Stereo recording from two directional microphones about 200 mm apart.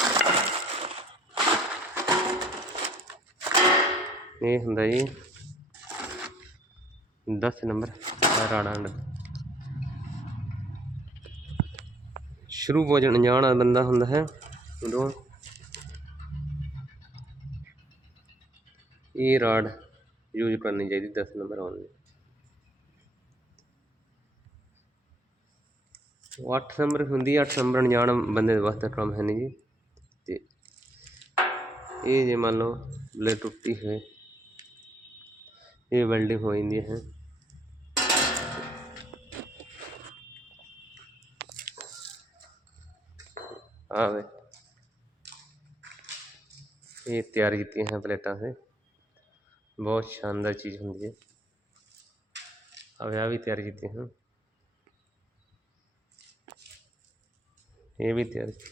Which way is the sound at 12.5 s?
20° right (ahead or behind).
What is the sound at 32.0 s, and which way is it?
Speech, 15° right (ahead or behind).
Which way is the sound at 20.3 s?
10° right (ahead or behind).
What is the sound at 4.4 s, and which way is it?
Speech, 15° right (ahead or behind).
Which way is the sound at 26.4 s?
15° right (ahead or behind).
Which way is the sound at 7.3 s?
5° right (ahead or behind).